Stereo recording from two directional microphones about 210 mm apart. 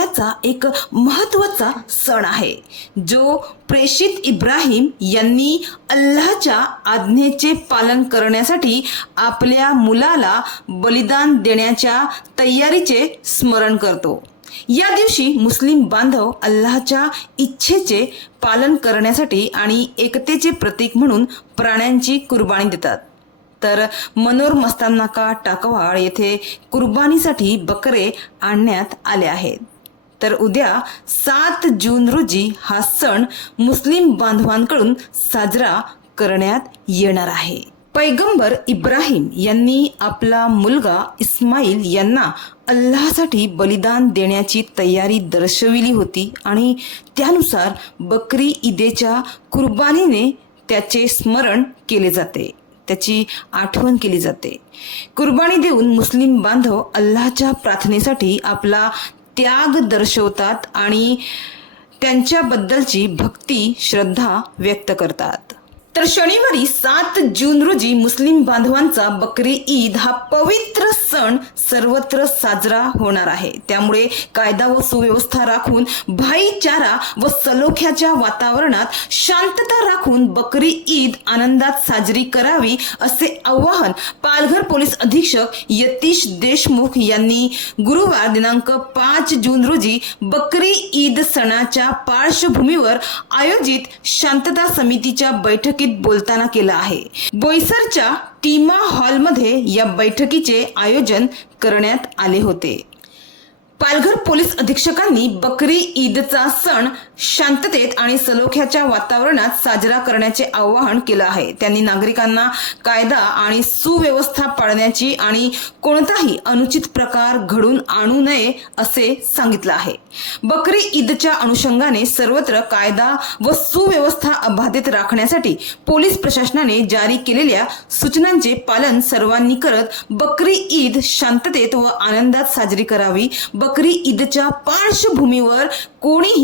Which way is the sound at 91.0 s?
50° left (ahead or behind).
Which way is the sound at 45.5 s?
50° left (ahead or behind).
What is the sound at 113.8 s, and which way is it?
A woman's voice, 50° left (ahead or behind).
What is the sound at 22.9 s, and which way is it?
A woman's voice, 50° left (ahead or behind).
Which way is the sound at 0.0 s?
55° left (ahead or behind).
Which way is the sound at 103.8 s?
55° left (ahead or behind).